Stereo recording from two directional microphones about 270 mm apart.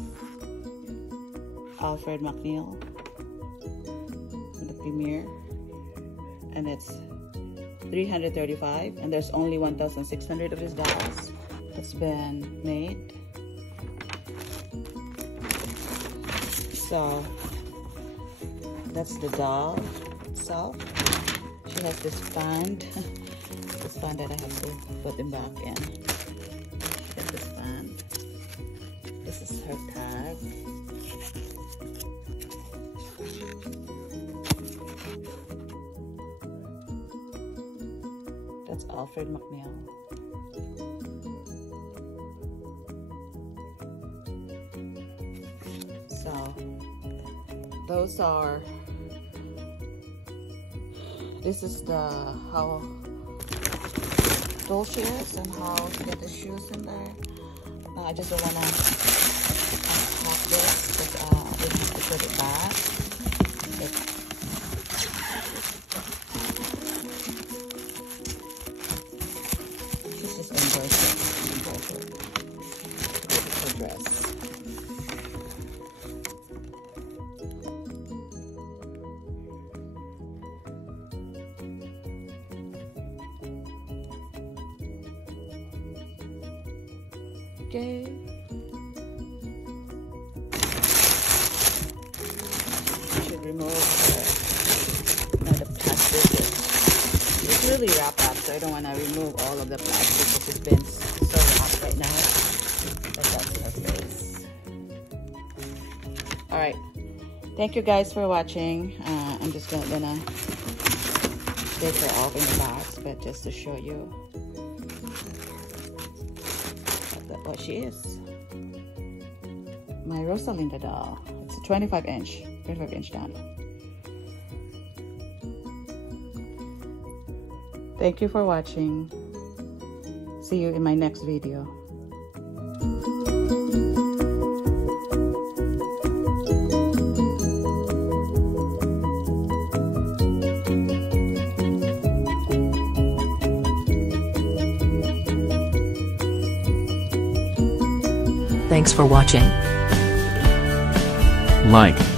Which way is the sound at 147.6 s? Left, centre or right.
Centre.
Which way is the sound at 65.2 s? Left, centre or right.
Centre.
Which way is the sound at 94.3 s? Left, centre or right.
Centre.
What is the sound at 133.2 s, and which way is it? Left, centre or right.
Music, centre.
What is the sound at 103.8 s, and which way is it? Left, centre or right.
Music, centre.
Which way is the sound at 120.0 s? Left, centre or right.
Left.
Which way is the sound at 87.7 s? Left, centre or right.
Centre.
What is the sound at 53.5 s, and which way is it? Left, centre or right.
Speech, centre.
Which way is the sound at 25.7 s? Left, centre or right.
Centre.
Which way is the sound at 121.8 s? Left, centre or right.
Centre.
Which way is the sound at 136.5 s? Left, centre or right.
Centre.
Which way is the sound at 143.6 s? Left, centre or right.
Centre.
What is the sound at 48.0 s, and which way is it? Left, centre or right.
Speech, right.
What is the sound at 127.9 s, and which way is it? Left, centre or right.
Speech, centre.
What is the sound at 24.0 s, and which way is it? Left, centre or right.
Speech, right.